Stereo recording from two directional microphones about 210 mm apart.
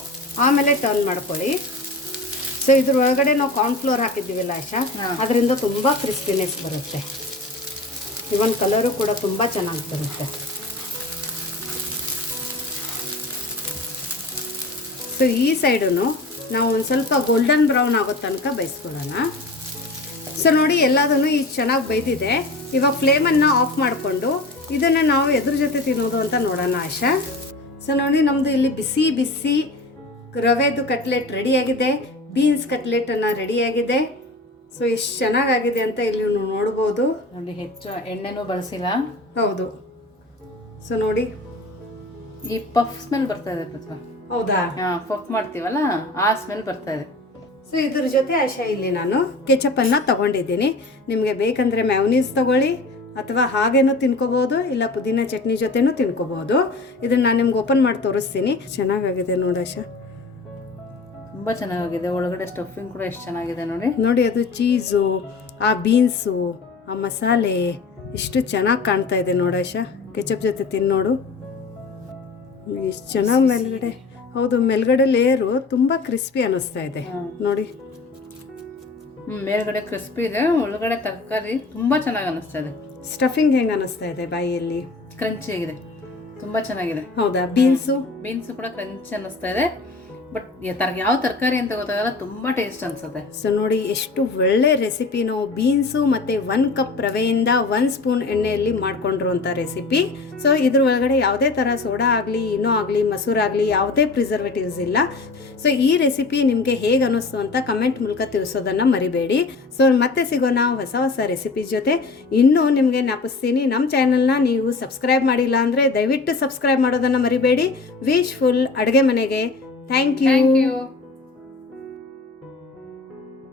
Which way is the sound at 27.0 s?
50° left (ahead or behind).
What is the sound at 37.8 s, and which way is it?
Speech, 25° left (ahead or behind).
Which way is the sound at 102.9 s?
50° left (ahead or behind).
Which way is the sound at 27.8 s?
55° left (ahead or behind).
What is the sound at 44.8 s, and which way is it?
A woman's voice, 15° left (ahead or behind).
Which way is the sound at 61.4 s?
15° left (ahead or behind).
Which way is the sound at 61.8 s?
15° left (ahead or behind).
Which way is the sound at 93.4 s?
55° left (ahead or behind).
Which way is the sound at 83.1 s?
55° left (ahead or behind).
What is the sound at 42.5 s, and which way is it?
A woman's voice, 15° left (ahead or behind).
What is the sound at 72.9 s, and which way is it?
Speech, 55° left (ahead or behind).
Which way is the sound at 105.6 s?
55° left (ahead or behind).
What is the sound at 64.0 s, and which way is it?
Speech, 50° left (ahead or behind).